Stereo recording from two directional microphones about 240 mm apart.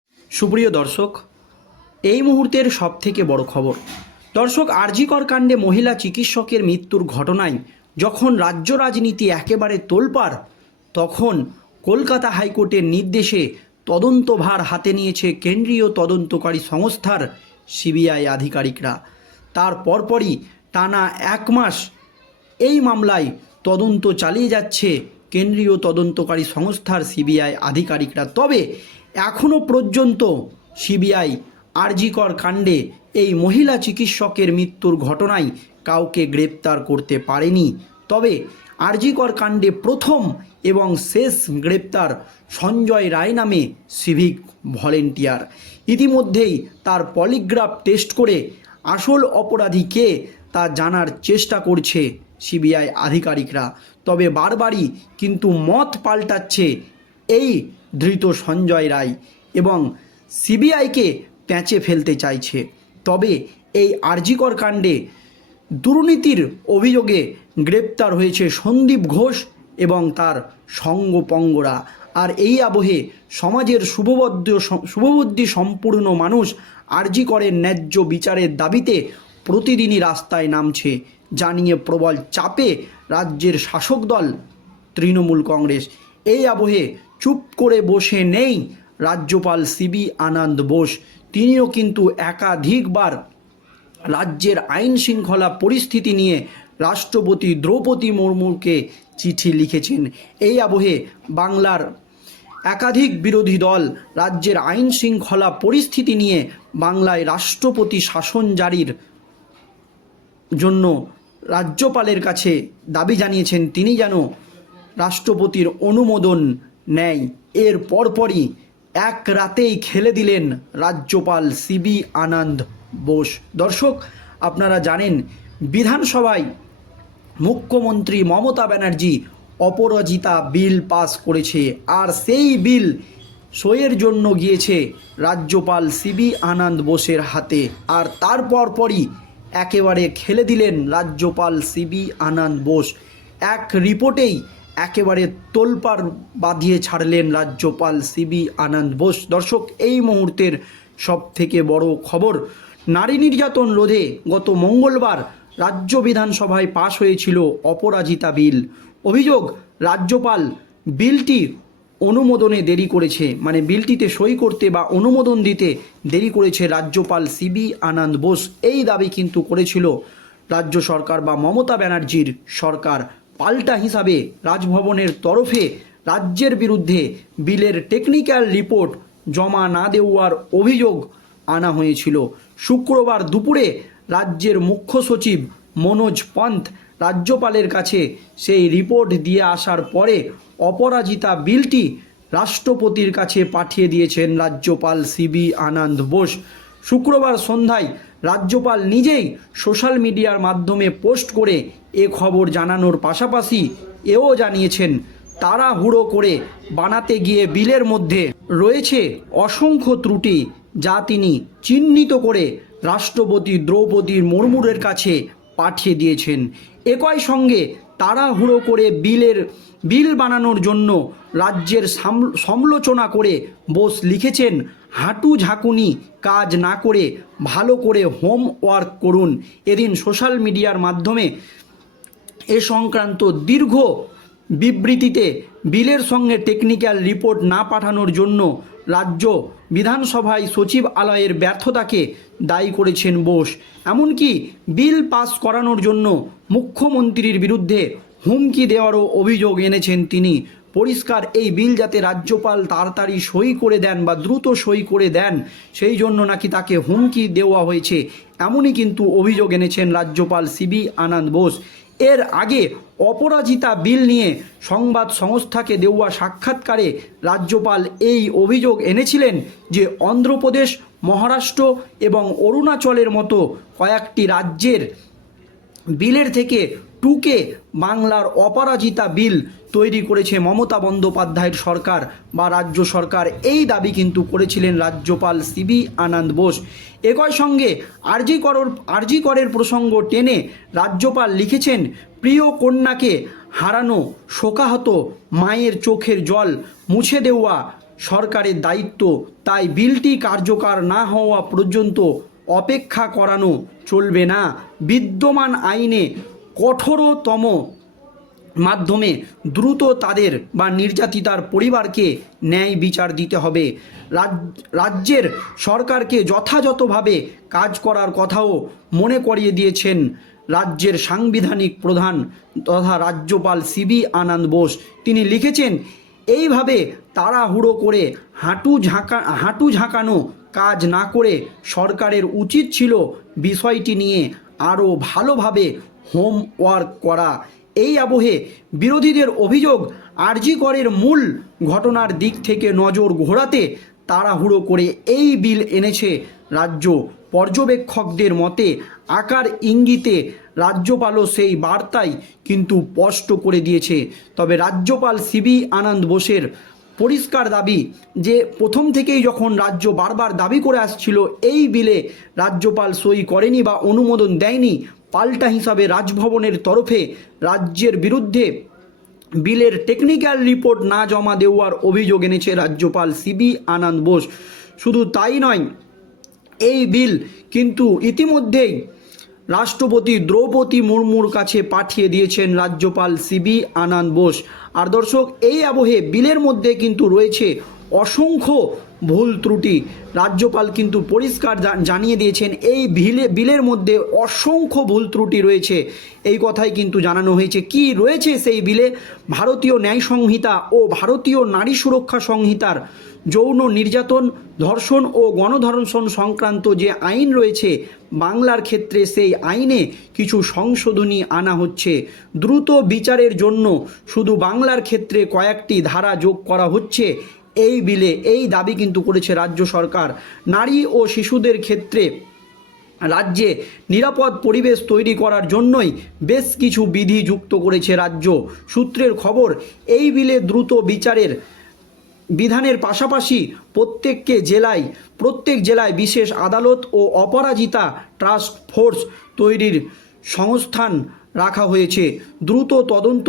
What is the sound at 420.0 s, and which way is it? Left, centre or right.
Speech, left.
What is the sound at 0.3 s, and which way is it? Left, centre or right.
A man's voice, left.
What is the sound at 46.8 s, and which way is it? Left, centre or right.
A man's voice, left.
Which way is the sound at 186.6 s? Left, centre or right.
Left.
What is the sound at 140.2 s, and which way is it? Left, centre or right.
Speech, left.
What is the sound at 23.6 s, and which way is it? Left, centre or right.
Speech, left.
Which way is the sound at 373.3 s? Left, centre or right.
Left.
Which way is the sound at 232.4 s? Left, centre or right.
Left.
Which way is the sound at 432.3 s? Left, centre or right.
Left.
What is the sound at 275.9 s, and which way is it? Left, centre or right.
Speech, left.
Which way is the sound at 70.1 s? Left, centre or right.
Left.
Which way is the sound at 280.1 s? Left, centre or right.
Left.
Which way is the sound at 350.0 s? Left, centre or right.
Left.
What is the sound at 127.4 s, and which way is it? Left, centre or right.
A man's voice, left.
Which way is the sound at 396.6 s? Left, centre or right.
Left.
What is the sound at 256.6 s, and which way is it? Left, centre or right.
Speech, left.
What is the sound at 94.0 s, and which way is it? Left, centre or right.
Speech, left.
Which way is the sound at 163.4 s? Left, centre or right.
Left.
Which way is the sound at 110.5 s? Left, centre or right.
Left.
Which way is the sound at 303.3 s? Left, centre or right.
Left.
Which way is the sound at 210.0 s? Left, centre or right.
Left.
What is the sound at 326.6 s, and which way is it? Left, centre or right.
Speech, left.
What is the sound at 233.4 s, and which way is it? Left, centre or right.
A man's voice, left.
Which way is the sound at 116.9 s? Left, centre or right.
Left.